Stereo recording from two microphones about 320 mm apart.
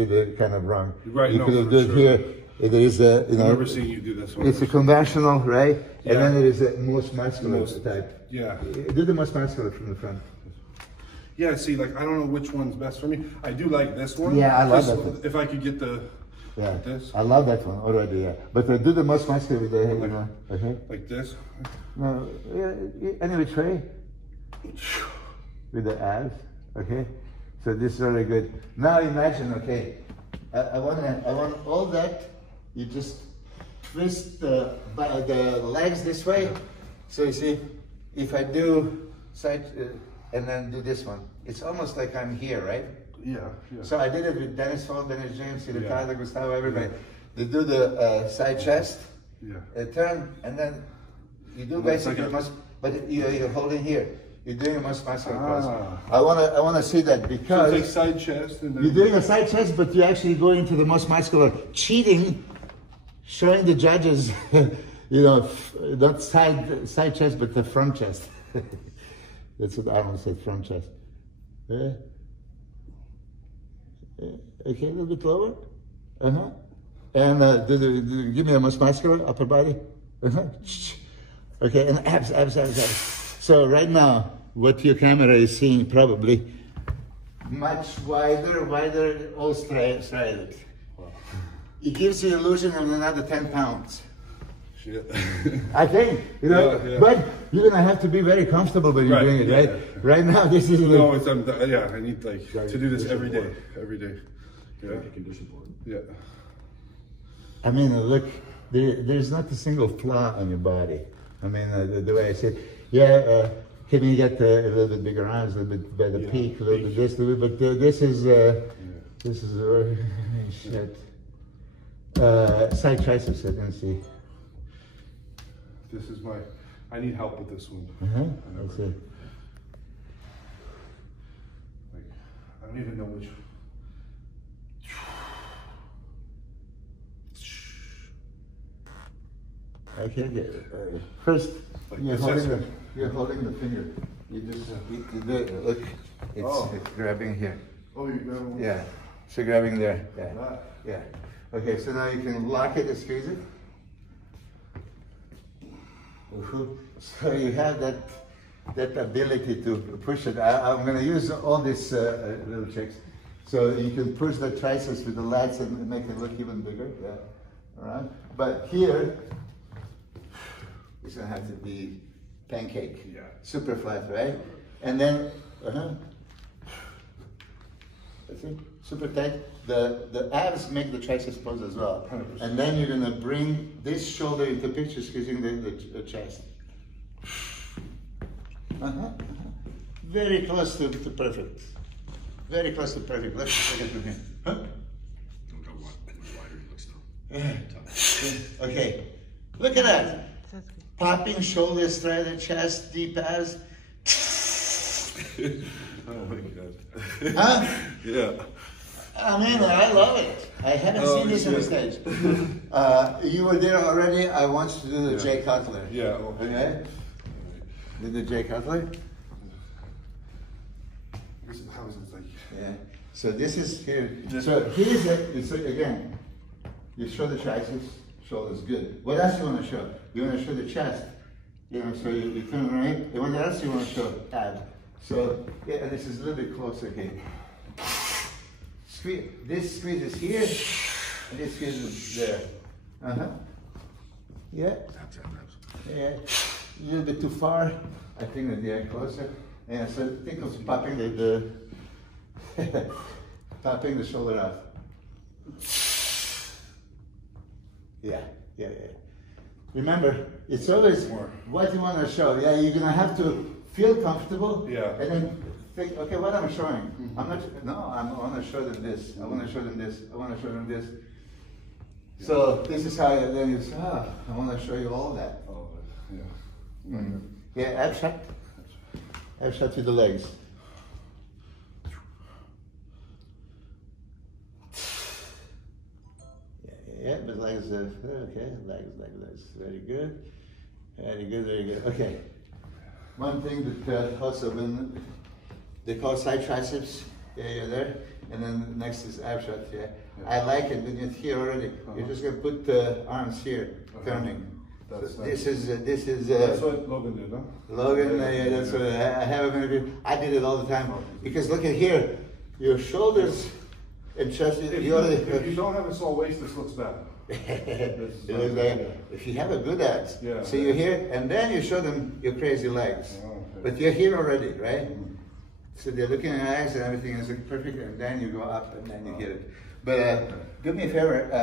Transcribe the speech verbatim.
We're kind of wrong. Right, you no, could have done sure. here. There is a, you know, I've never seen you do this one. It's a conventional, right? Yeah. And then there is a most muscular most, type. Yeah. Do the most muscular from the front. Yeah, see, like, I don't know which one's best for me. I do like this one. Yeah, I love that one. If I could get the, yeah, like this. I love that one already, yeah. But uh, do the most muscular with the head, like, you know. Uh-huh. Like this? No, yeah, any which way. With the abs, okay? So this is very good. Now imagine, okay, I, I want I want all that. You just twist the, the legs this way. So you see, if I do side uh, and then do this one, it's almost like I'm here, right? Yeah. yeah. So I did it with Dennis Fall, Dennis James, Ricardo, yeah. Gustavo, everybody. Yeah. They do the uh, side chest, yeah. uh, turn, and then you do basically like most, but you, you're holding here. You're doing a most muscular pose. Ah. I wanna, I wanna see that because so take side chest. And then you're doing a side chest, but you're actually going into the most muscular, cheating. Showing the judges, you know, not side side chest, but the front chest. That's what Arnold said, front chest. Yeah. Okay, a little bit lower. Uh huh. And uh, do the, do, give me a most muscular upper body. Uh huh. Okay, and abs, abs, abs, abs. So right now, what your camera is seeing probably much wider, wider, all striated. It gives you the illusion of another ten pounds. Shit. I think, you know, yeah, yeah. But you're gonna have to be very comfortable when you're right, doing it, right? Yeah. Right now, this is no, like, it's um, yeah. I need like to do this every day, every day. Yeah. Condition board. Yeah. I mean, look, there, there's not a single flaw on your body. I mean, uh, the, the way I said, yeah. Uh, can you get uh, a little bit bigger arms, a little bit better yeah, peak, a little peak. bit this, a little bit, but uh, this is, uh, yeah. this is uh, shit. Uh, side triceps, I didn't see. This is my, I need help with this one. Uh-huh. I That's it. Like, I don't even know which. I can't get it. Uh, first, like you're, holding the, you're holding the finger. You just, you, you do it. Look, it's, oh. it's grabbing here. Oh, you're grabbing? Yeah, so grabbing there. Yeah, that. yeah. Okay, so now you can lock it and squeeze it. So you have that that ability to push it. I, I'm going to use all these uh, little tricks. So you can push the triceps with the lats and make it look even bigger. Yeah, all right. But here, it's going to have to be pancake. Yeah. Super flat, right? And then, uh-huh. That's it. Super tight. The, the abs make the tricep pose as well. one hundred percent. And then you're gonna bring this shoulder into picture, squeezing the, the, the chest. Uh-huh, uh-huh. Very close to, to perfect. Very close to perfect. Let's take it from here. Huh? Don't go wider, it looks now. Okay, look at that. Popping shoulder, straight the chest, deep abs. Oh my God. Huh? Yeah. I mean, I love it. I haven't oh, seen this on the stage. Uh, you were there already. I want you to do the yeah. Jay Cutler. Yeah. Okay. Do the Jay Cutler. How is it like? Yeah. So this is here. So here's it. So again, you show the triceps, shoulders, good. What else you want to show? You want to show the chest. You know, so you, you turn right. And what else you want to show? Ab. So yeah, this is a little bit closer here. Squeeze. This squeezes here, and this squeezes there. Uh huh. Yeah. Yeah. A little bit too far. I think that they are closer. Yeah. So think of popping the, the popping the shoulder out. Yeah. Yeah. Yeah. Remember, it's always more what you want to show. Yeah. You're gonna have to feel comfortable. Yeah. And then think, okay, what am I showing? Mm-hmm. I'm not. No, I'm, I want to show them this. I want to show them this. I want to show them this. Yeah. So this is how you then you say, ah, I want to show you all that. Oh, yeah. Mm-hmm. Yeah, ab shot. Ab shot to the legs. Yeah, yeah, but legs. Uh, okay, legs, legs, legs. Very good. Very good. Very good. Okay. One thing that uh, also when they call side triceps, yeah, you're there, and then next is ab shot, yeah. yeah. I like it when you're here already. Uh-huh. You're just gonna put the arms here, uh-huh. turning. That's so nice. This is uh, this is. Uh, that's what Logan did, huh? Logan, yeah, yeah that's yeah. what I, I have a do. I did it all the time because look at here, your shoulders and chest. If you, already, if you don't have a small waist, this looks bad. it is like, yeah. If you have a good abs, yeah. so you're here, and then you show them your crazy legs, oh, okay. but you're here already, right? Mm-hmm. So they're looking at your eyes and everything is perfect, and then you go up and then you get it. But uh, do me a favor. Uh,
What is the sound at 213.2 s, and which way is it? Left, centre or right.
A man's voice, centre.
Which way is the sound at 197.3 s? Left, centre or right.
Centre.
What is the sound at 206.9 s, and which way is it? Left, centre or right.
Speech, centre.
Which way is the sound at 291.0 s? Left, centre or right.
Right.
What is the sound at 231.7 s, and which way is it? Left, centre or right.
A man's voice, centre.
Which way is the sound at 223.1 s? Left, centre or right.
Right.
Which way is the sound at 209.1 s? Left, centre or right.
Right.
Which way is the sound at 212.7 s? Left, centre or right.
Centre.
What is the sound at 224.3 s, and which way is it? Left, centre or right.
A man's voice, centre.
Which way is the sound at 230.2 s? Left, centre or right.
Centre.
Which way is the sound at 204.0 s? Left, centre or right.
Centre.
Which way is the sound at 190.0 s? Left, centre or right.
Right.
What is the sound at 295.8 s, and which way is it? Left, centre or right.
A man's voice, centre.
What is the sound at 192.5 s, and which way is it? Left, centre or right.
A man's voice, centre.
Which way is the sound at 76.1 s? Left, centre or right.
Centre.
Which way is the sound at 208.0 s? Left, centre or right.
Centre.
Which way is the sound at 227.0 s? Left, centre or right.
Centre.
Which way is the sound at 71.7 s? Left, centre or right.
Right.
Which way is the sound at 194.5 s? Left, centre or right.
Centre.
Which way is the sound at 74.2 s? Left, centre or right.
Centre.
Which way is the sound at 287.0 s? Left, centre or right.
Right.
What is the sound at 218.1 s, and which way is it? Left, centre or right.
A man's voice, centre.